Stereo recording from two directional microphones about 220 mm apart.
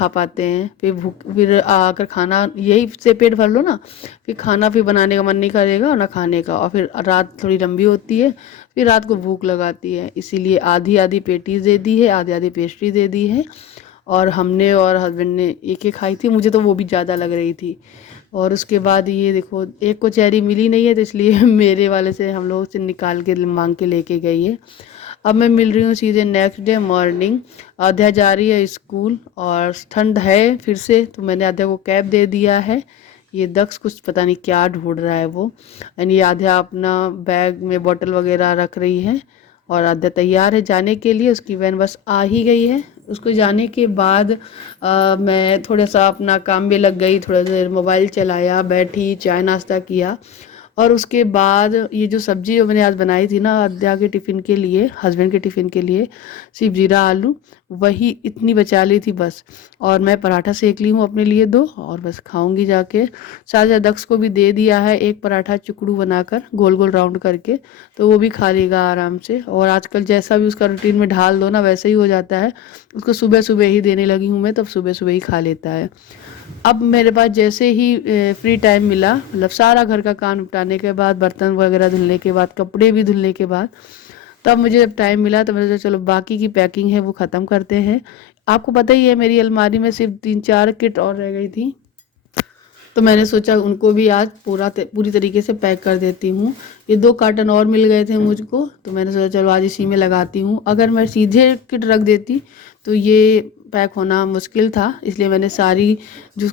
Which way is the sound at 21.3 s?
30° left (ahead or behind).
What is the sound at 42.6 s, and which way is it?
A woman's voice, 30° left (ahead or behind).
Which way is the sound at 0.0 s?
30° left (ahead or behind).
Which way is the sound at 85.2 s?
45° left (ahead or behind).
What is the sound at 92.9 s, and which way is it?
Speech, 35° left (ahead or behind).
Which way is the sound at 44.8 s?
25° left (ahead or behind).